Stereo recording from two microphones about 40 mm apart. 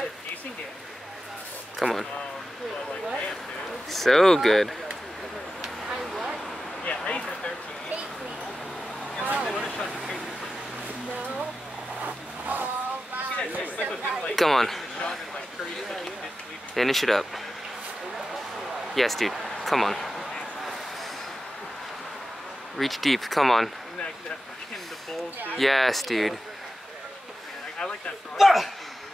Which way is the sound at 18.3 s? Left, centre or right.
Centre.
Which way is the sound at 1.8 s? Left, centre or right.
Centre.